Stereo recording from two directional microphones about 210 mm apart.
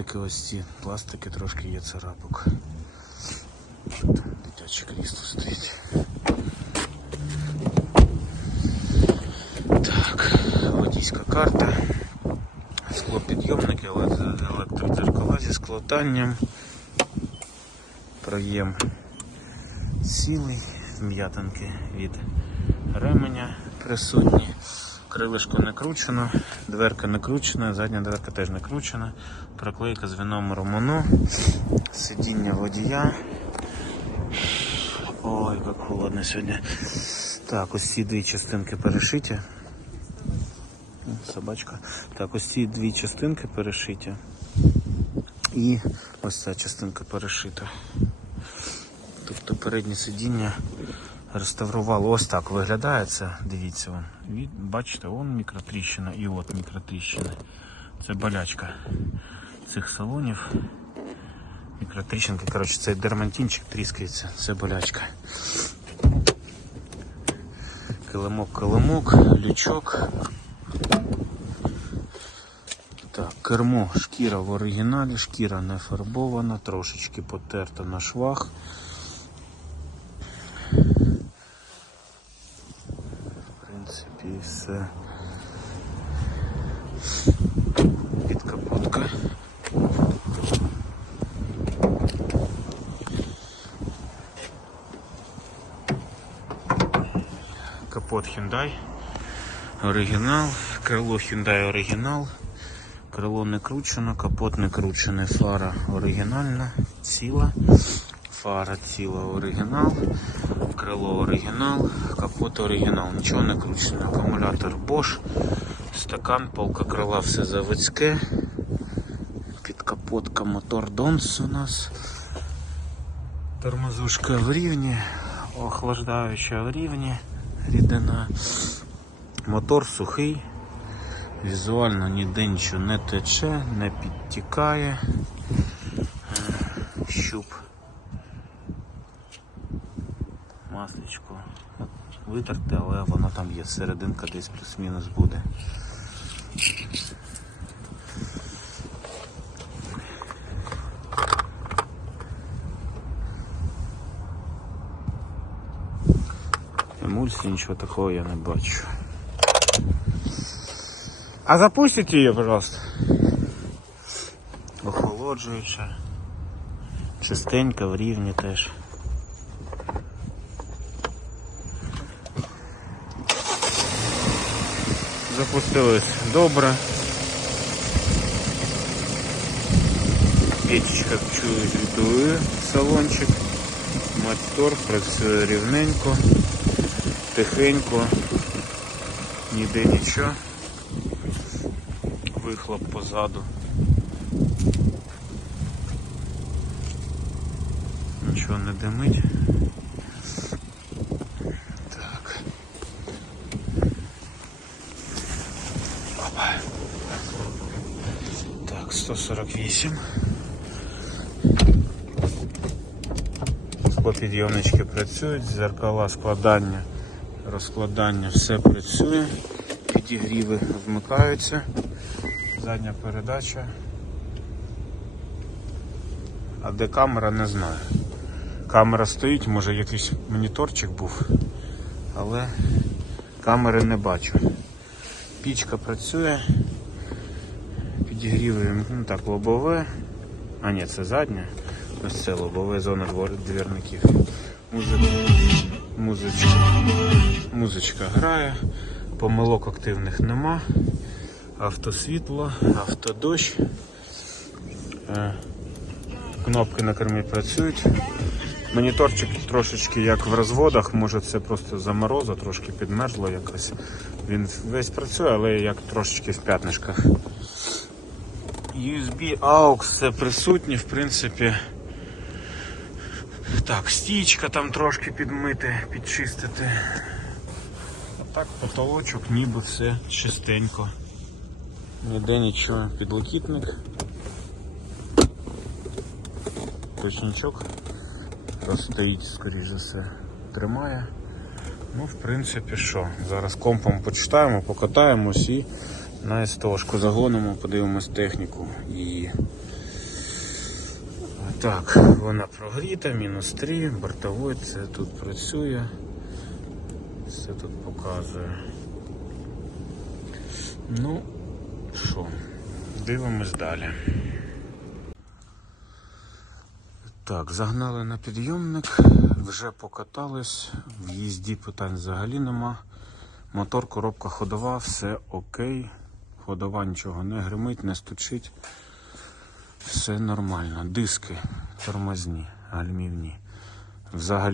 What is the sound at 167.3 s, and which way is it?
Speech, 10° right (ahead or behind).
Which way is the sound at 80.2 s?
20° right (ahead or behind).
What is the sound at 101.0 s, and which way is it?
Speech, 5° left (ahead or behind).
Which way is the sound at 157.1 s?
10° right (ahead or behind).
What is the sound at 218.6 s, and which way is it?
A man's voice, 30° left (ahead or behind).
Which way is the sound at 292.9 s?
15° right (ahead or behind).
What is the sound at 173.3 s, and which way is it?
Vehicle, centre (ahead or behind).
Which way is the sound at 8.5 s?
20° right (ahead or behind).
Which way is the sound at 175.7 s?
Centre (ahead or behind).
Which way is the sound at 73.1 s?
20° right (ahead or behind).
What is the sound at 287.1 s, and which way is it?
Speech, 20° left (ahead or behind).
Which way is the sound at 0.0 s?
20° right (ahead or behind).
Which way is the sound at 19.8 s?
15° right (ahead or behind).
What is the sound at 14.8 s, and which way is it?
Speech, 15° right (ahead or behind).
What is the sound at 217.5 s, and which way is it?
Speech, 25° right (ahead or behind).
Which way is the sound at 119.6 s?
15° right (ahead or behind).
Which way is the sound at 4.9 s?
20° right (ahead or behind).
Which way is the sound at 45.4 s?
15° right (ahead or behind).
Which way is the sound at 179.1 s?
Centre (ahead or behind).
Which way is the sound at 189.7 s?
15° right (ahead or behind).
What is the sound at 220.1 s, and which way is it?
A man's voice, 20° right (ahead or behind).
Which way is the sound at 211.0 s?
15° right (ahead or behind).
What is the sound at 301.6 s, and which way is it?
Speech, 15° right (ahead or behind).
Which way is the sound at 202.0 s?
15° right (ahead or behind).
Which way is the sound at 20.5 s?
15° right (ahead or behind).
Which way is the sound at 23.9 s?
20° right (ahead or behind).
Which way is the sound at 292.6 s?
Centre (ahead or behind).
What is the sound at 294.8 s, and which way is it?
Speech, 25° right (ahead or behind).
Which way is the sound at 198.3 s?
10° right (ahead or behind).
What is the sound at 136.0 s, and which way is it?
Horse, centre (ahead or behind).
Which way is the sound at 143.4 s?
15° right (ahead or behind).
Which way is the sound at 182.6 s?
15° right (ahead or behind).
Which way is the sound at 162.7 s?
20° right (ahead or behind).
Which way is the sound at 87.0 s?
20° right (ahead or behind).